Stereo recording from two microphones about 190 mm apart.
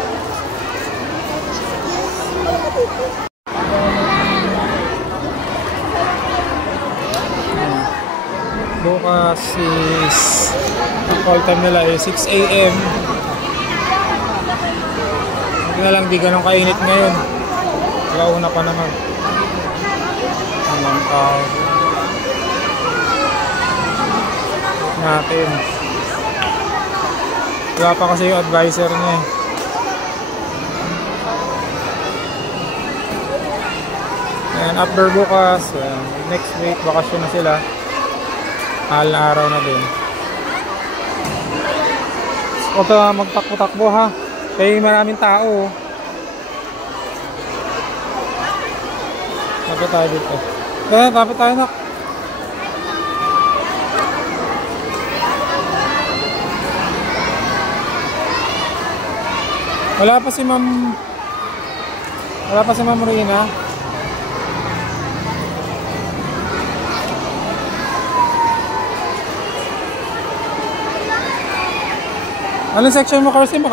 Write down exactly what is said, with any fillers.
Bukas is ang call time nila is six A M Hindi na lang, di ganun kainit ngayon. Launa pa naman. Anong tao natin. Wala pa kasi yung advisor niya eh. And after bukas, uh, next week, bakasyon na sila. Mahal na araw na din. Huwag ka magtakbo-takbo ha. Kaya maraming tao. Tapos tayo dito. Kaya tapos tayo na. Wala pa si Ma'am Wala pa si Ma'am Rina. Anong section mo, Carson?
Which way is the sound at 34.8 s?
15° left (ahead or behind).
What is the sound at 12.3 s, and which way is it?
Speech, 35° left (ahead or behind).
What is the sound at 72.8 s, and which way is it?
Speech, 25° left (ahead or behind).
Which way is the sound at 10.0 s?
45° left (ahead or behind).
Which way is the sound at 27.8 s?
25° left (ahead or behind).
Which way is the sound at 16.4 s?
30° left (ahead or behind).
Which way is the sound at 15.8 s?
45° left (ahead or behind).